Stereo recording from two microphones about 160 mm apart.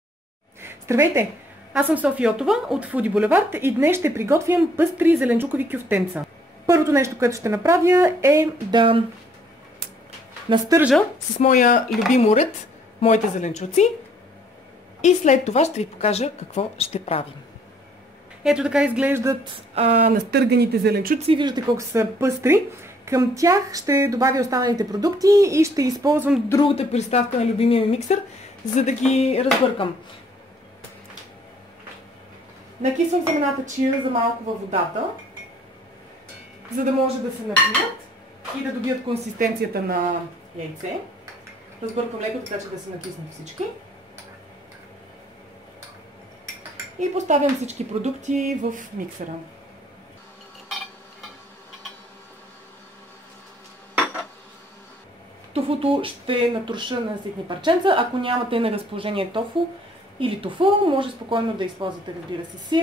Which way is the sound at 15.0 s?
45° left (ahead or behind).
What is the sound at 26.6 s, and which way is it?
A woman's voice, 40° left (ahead or behind).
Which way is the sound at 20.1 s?
85° right.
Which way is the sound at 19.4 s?
40° right (ahead or behind).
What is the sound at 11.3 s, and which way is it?
Speech, 55° left (ahead or behind).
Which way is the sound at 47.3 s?
45° right (ahead or behind).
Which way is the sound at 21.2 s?
30° right (ahead or behind).